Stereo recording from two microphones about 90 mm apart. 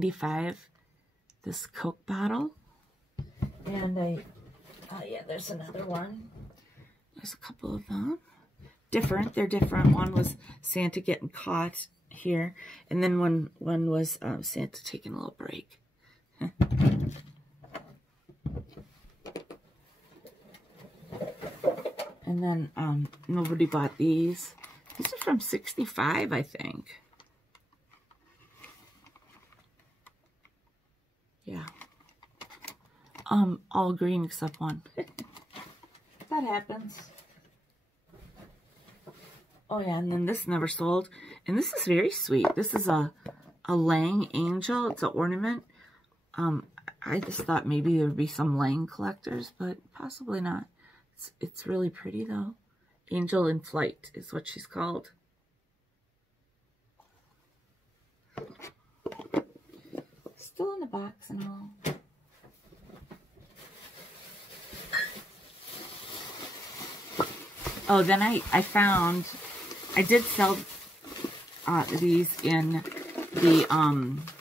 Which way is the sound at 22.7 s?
25° left (ahead or behind).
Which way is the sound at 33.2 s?
Centre (ahead or behind).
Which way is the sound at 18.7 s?
45° left (ahead or behind).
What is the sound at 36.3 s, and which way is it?
Speech, 35° left (ahead or behind).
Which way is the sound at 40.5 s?
15° left (ahead or behind).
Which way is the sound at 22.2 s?
40° left (ahead or behind).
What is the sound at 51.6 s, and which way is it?
Speech, 15° right (ahead or behind).